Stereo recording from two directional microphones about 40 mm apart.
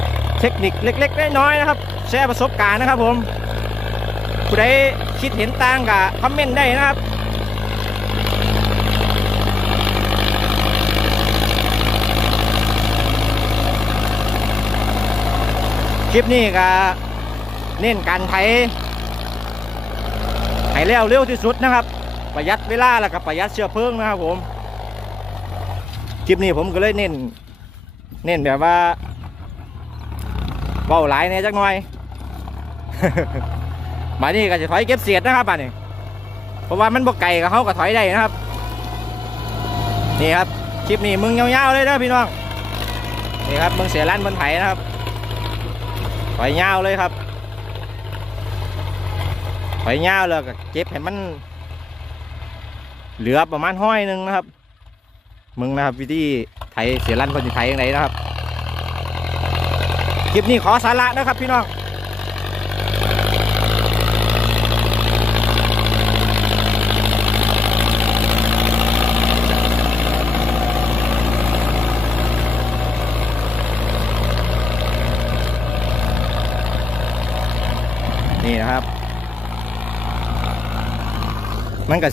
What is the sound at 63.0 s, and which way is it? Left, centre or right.
Vehicle, centre.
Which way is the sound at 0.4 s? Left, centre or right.
Centre.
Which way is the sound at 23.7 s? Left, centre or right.
Centre.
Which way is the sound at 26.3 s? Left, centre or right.
Centre.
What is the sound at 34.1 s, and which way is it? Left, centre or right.
Speech, centre.